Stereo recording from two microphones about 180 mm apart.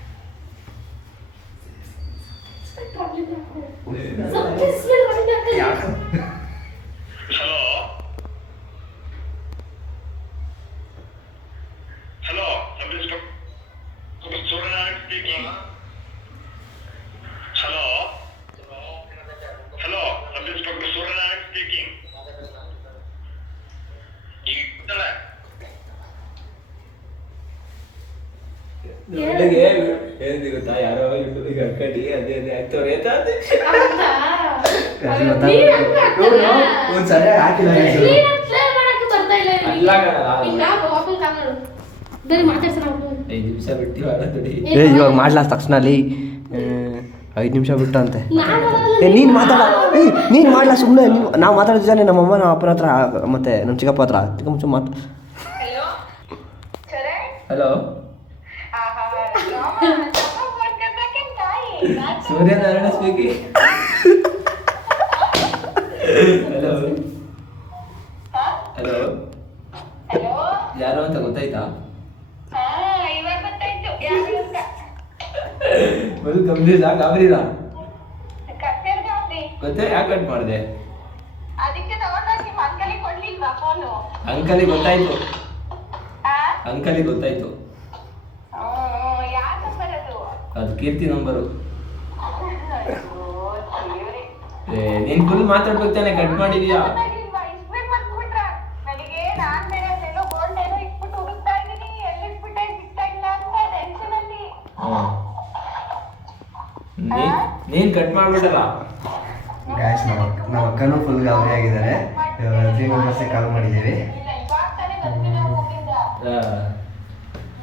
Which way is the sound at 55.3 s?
10° left (ahead or behind).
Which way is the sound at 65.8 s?
15° left (ahead or behind).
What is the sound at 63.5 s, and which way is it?
Laughter, 10° left (ahead or behind).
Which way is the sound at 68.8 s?
10° left (ahead or behind).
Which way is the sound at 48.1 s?
15° left (ahead or behind).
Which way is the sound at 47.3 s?
Centre (ahead or behind).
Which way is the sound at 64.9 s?
10° left (ahead or behind).